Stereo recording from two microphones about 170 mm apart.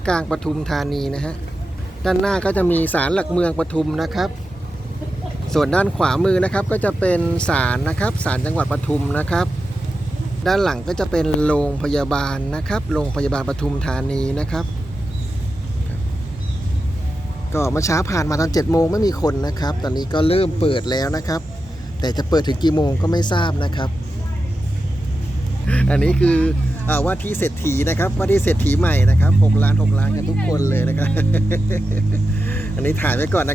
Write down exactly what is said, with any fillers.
กลางปทุมธานีนะฮะด้านหน้าก็จะมีศาลหลักเมืองปทุมนะครับส่วนด้านขวามือนะครับก็จะเป็นศาลนะครับศาลจังหวัดปทุมนะครับด้านหลังก็จะเป็นโรงพยาบาลนะครับโรงพยาบาลปทุมธานีนะครับก็เมื่อเช้าผ่านมาตอนเจ็ดโมงไม่มีคนนะครับตอนนี้ก็เริ่มเปิดแล้วนะครับแต่จะเปิดถึงกี่โมงก็ไม่ทราบนะครับอันนี้คือว่าที่เศรษฐีนะครับว่าที่เศรษฐีใหม่นะครับหกล้านหกล้านกันทุกคนเลยนะครับอันนี้ถ่ายไว้ก่อนนะ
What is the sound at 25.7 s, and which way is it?
Speech, 5° left (ahead or behind).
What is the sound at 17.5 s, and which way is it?
Speech, 15° left (ahead or behind).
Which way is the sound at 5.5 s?
5° left (ahead or behind).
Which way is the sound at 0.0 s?
5° left (ahead or behind).